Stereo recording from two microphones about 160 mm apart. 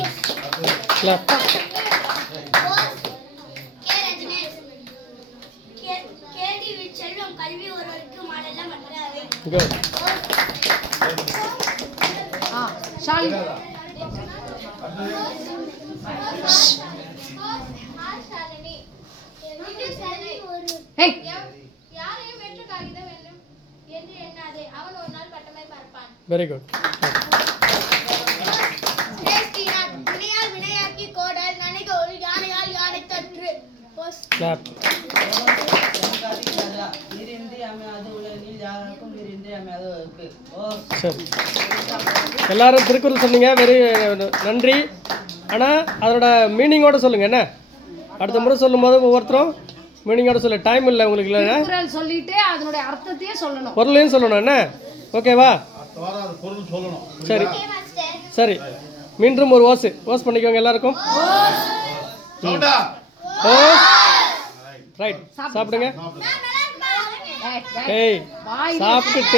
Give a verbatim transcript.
Clap. Good. Ah, Shali. Hey. Very good. Clap. சரி, எல்லாரும் திருக்குறள் சொன்னீங்க, வெரி நன்றி. ஆனால் அதோட மீனிங்கோட சொல்லுங்க. என்ன அடுத்த முறை சொல்லும் போது ஒவ்வொருத்தரும் மீனிங்கோட சொல்ல டைம் இல்லை உங்களுக்கு. இல்லை சொல்லிட்டு அதனுடைய அர்த்தத்தையே சொல்லணும், பொருளையும் சொல்லணும். என்ன ஓகேவா? சரி சரி, மீண்டும் ஒரு ஓசு ஓஸ் பண்ணிக்கோங்க எல்லாருக்கும். ரைட், சாப்பிடுங்க. ஏய் சாப்பிட்டு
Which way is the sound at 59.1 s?
40° left (ahead or behind).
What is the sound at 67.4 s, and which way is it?
Speech, 35° left (ahead or behind).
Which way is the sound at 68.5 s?
20° left (ahead or behind).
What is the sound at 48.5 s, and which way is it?
Speech, 40° left (ahead or behind).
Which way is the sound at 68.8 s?
30° left (ahead or behind).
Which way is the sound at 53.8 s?
5° left (ahead or behind).